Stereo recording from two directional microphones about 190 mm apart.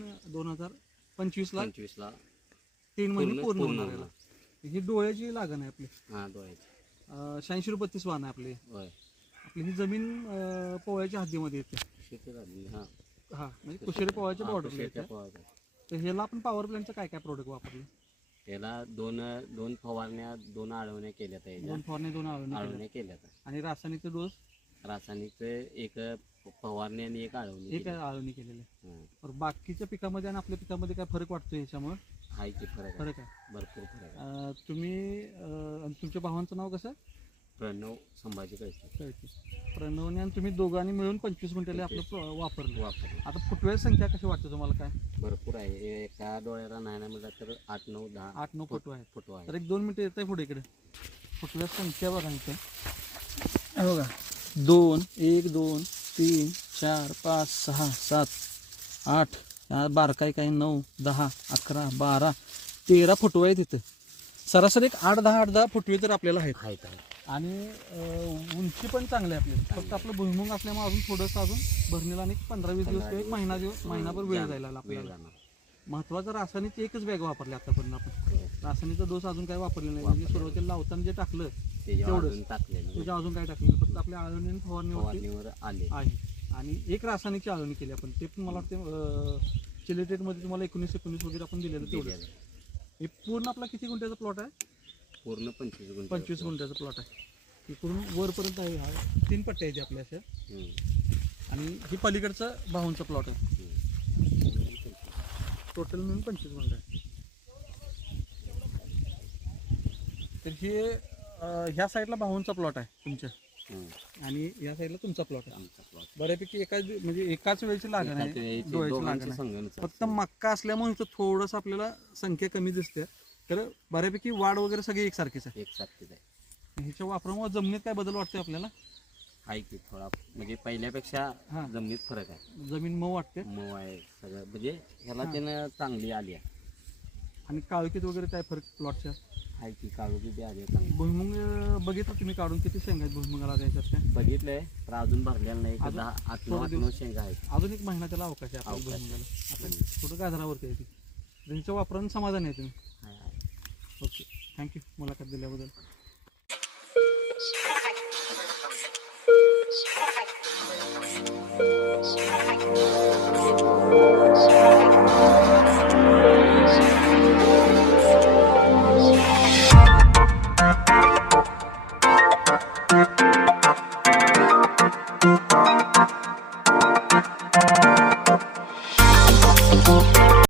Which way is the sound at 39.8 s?
5° left (ahead or behind).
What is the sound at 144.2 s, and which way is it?
Speech, 15° right (ahead or behind).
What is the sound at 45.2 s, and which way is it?
Speech, 15° right (ahead or behind).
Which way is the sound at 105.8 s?
10° left (ahead or behind).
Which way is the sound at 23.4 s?
10° left (ahead or behind).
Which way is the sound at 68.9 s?
10° left (ahead or behind).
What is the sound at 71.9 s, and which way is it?
Speech, 10° left (ahead or behind).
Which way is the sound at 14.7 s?
10° right (ahead or behind).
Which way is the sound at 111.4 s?
15° left (ahead or behind).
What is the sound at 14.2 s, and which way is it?
Speech, 10° left (ahead or behind).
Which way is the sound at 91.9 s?
10° right (ahead or behind).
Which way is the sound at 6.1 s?
10° right (ahead or behind).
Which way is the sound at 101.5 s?
40° right (ahead or behind).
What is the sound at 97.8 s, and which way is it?
Speech, 10° right (ahead or behind).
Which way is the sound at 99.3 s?
55° right (ahead or behind).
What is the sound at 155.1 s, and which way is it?
Speech, 15° left (ahead or behind).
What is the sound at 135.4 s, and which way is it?
Speech, 15° right (ahead or behind).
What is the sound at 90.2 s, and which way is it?
Speech, 10° left (ahead or behind).